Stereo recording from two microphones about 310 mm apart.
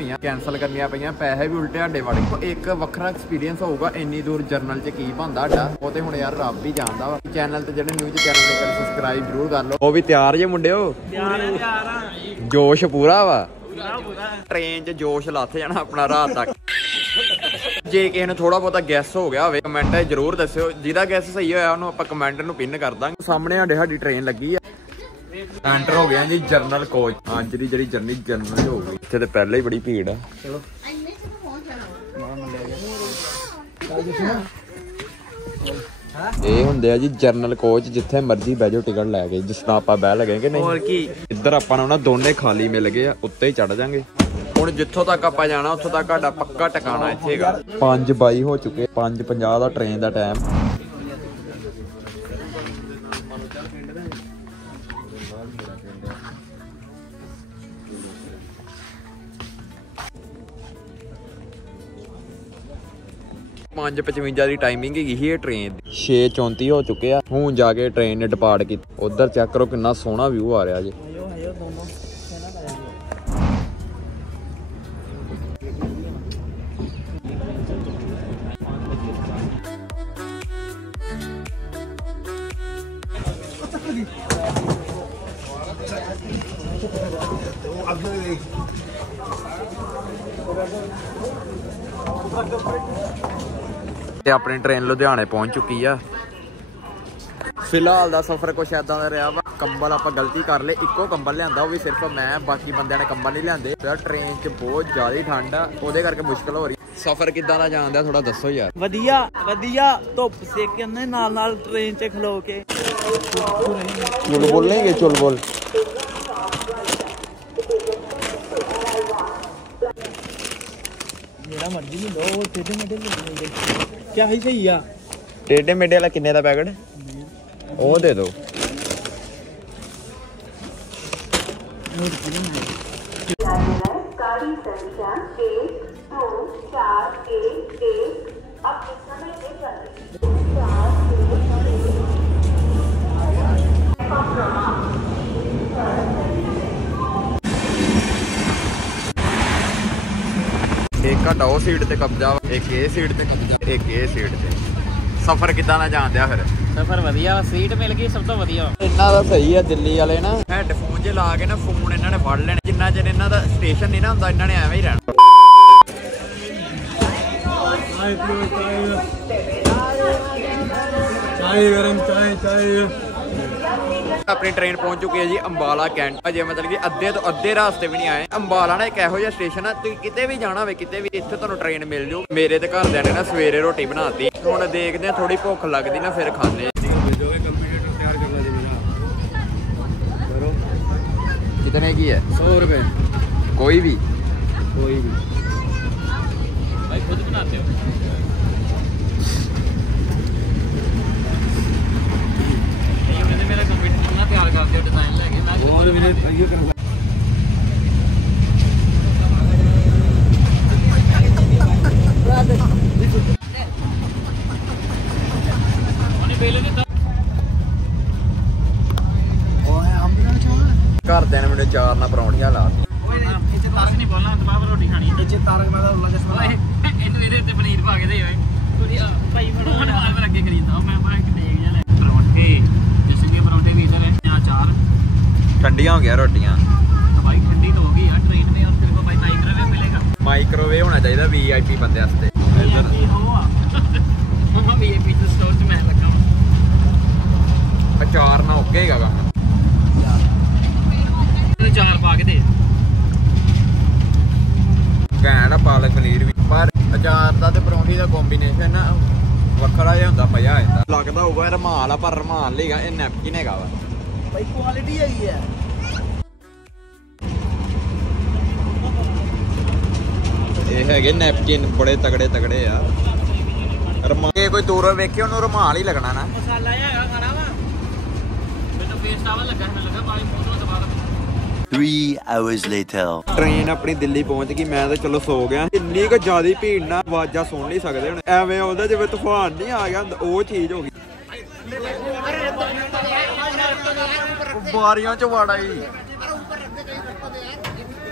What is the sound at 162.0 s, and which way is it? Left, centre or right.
Speech, centre.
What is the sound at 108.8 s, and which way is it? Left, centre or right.
A man's voice, centre.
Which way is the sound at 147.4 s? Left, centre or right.
Centre.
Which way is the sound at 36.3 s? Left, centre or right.
Centre.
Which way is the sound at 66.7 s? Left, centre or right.
Centre.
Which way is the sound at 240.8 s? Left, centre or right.
Left.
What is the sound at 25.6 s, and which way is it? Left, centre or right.
Speech, centre.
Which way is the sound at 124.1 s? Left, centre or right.
Left.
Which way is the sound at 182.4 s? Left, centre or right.
Centre.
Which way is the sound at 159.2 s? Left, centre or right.
Left.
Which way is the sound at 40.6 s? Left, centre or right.
Centre.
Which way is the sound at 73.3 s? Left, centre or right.
Centre.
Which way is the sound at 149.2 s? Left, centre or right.
Centre.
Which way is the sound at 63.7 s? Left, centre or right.
Centre.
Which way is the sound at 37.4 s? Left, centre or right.
Centre.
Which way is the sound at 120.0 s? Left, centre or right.
Centre.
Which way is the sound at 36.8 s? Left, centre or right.
Centre.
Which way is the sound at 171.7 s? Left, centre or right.
Centre.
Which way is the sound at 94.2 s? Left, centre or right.
Centre.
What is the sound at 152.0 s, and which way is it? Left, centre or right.
Speech, centre.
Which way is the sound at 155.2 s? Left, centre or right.
Centre.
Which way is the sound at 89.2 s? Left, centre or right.
Centre.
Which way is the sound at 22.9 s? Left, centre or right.
Centre.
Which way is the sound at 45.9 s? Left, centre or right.
Centre.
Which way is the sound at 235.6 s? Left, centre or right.
Centre.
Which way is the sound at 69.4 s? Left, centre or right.
Centre.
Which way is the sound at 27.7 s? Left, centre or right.
Centre.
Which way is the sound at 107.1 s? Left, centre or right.
Left.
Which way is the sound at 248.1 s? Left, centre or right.
Left.